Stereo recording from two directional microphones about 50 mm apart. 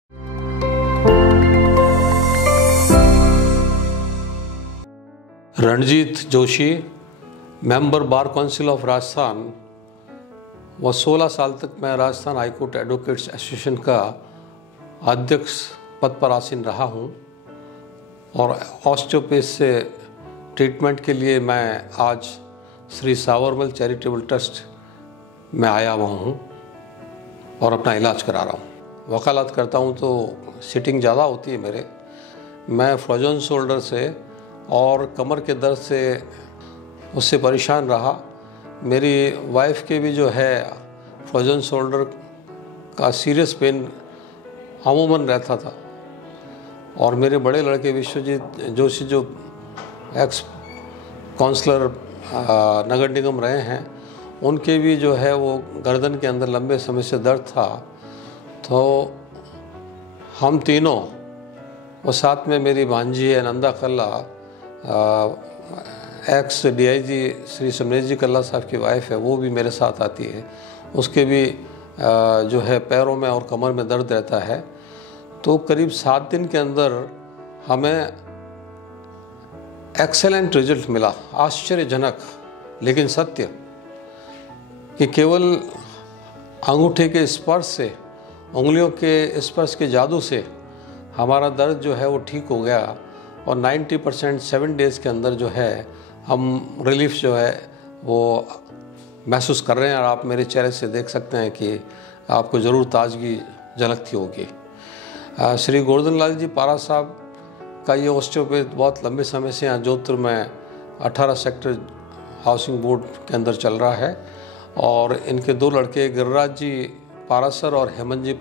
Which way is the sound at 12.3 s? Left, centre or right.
Left.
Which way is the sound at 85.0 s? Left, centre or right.
Left.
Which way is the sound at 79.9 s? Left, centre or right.
Left.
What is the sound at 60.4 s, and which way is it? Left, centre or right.
A man's voice, left.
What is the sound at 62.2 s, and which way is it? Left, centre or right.
A man's voice, left.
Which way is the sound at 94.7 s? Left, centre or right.
Left.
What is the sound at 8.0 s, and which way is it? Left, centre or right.
A man's voice, left.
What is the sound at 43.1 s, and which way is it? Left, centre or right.
Speech, left.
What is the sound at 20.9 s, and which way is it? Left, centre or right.
Speech, left.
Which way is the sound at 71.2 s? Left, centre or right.
Left.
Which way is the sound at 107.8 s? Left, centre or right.
Left.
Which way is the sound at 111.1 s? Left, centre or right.
Left.